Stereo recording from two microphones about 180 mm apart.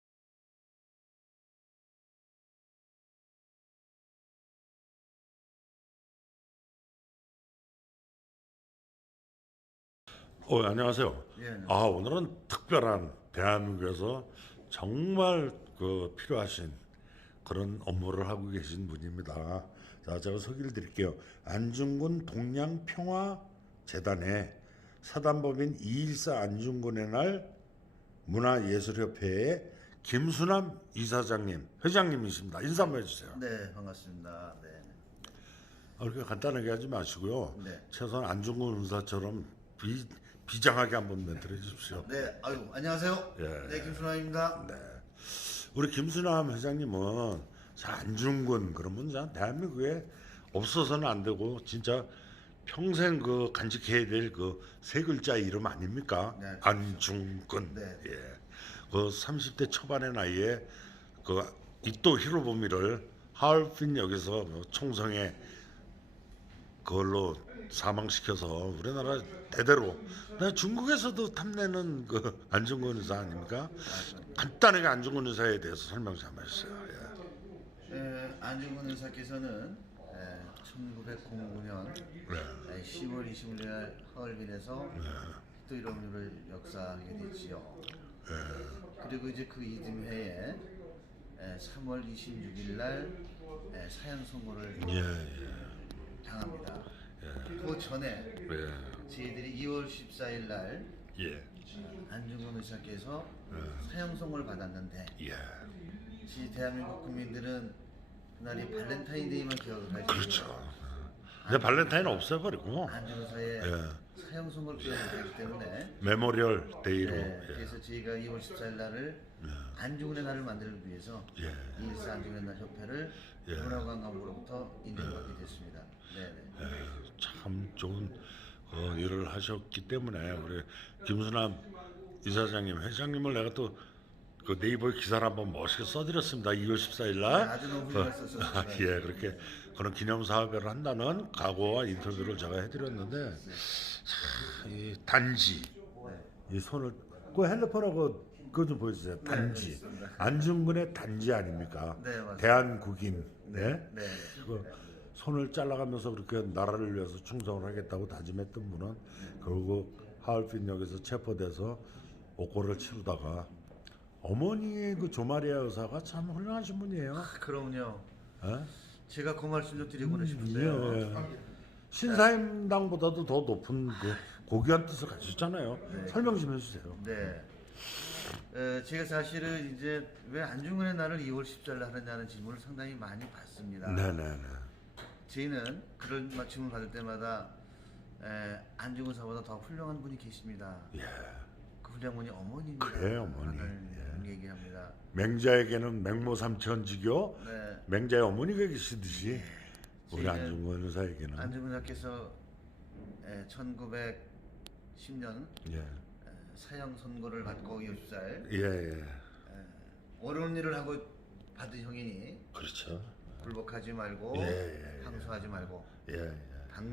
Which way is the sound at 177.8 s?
5° left (ahead or behind).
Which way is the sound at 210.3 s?
5° left (ahead or behind).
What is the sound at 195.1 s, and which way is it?
A man's voice, 15° left (ahead or behind).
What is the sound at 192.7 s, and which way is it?
A man's voice, 10° left (ahead or behind).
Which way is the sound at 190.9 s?
10° left (ahead or behind).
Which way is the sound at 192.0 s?
Centre (ahead or behind).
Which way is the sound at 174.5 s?
20° left (ahead or behind).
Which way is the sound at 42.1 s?
Centre (ahead or behind).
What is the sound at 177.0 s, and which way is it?
A man's voice, 5° right (ahead or behind).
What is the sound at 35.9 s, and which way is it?
A man's voice, 10° left (ahead or behind).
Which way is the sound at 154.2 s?
15° left (ahead or behind).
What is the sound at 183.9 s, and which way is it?
A man's voice, 15° left (ahead or behind).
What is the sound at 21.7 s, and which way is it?
Speech, 20° left (ahead or behind).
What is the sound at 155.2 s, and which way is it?
A man's voice, 10° left (ahead or behind).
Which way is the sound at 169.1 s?
Centre (ahead or behind).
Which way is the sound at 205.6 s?
10° left (ahead or behind).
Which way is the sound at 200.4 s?
15° left (ahead or behind).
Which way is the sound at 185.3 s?
Centre (ahead or behind).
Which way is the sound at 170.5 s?
15° left (ahead or behind).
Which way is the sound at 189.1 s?
Centre (ahead or behind).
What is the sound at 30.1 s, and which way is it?
A man's voice, 10° left (ahead or behind).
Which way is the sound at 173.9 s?
Centre (ahead or behind).